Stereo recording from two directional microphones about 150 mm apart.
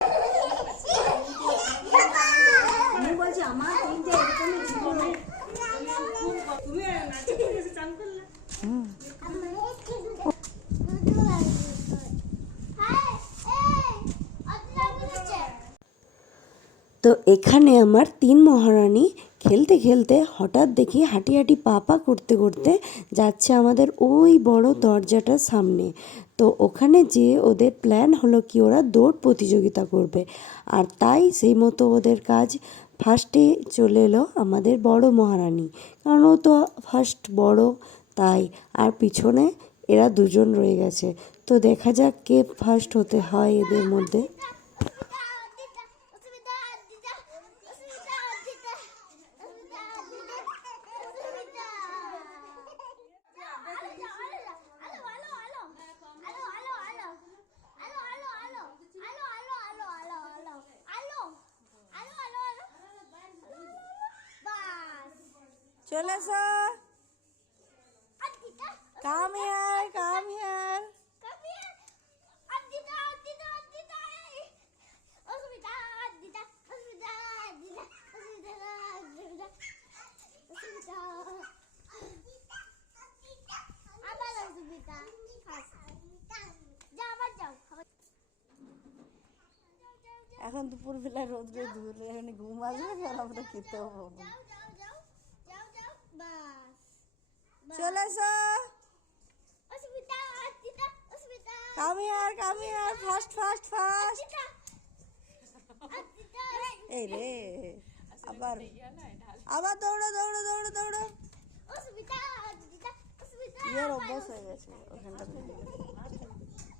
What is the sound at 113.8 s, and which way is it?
A child's voice, 35° left (ahead or behind).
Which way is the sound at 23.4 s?
55° left (ahead or behind).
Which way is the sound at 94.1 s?
40° left (ahead or behind).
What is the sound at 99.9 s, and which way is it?
Children playing, 35° left (ahead or behind).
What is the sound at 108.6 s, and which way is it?
A woman's voice, centre (ahead or behind).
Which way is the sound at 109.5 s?
20° right (ahead or behind).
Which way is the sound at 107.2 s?
15° right (ahead or behind).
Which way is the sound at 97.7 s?
15° right (ahead or behind).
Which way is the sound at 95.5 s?
40° left (ahead or behind).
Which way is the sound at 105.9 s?
35° left (ahead or behind).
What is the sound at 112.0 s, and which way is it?
A child's voice, 30° left (ahead or behind).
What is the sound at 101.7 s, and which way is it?
Speech, 5° right (ahead or behind).